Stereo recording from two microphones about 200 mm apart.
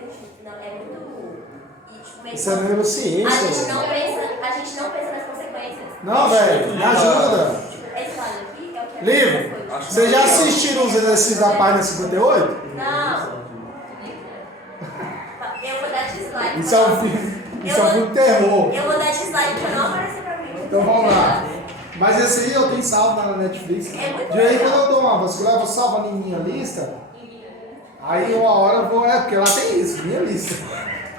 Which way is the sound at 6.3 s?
15° right (ahead or behind).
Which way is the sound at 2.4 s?
15° right (ahead or behind).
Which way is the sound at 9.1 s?
15° right (ahead or behind).